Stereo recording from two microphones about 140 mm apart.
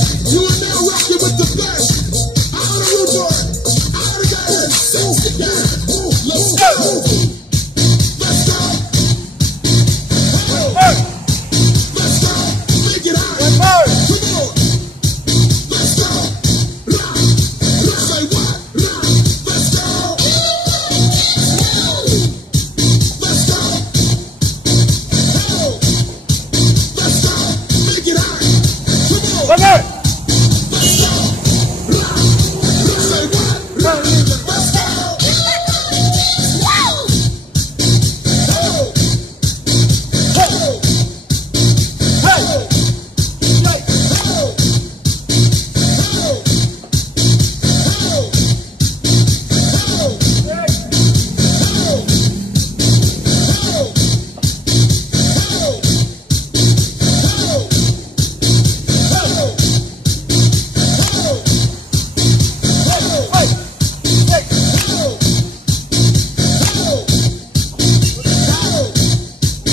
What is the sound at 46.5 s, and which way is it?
Music, 30° left (ahead or behind).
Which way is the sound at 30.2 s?
30° left (ahead or behind).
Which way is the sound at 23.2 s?
30° left (ahead or behind).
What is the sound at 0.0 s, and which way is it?
Music, 30° left (ahead or behind).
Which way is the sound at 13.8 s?
30° left (ahead or behind).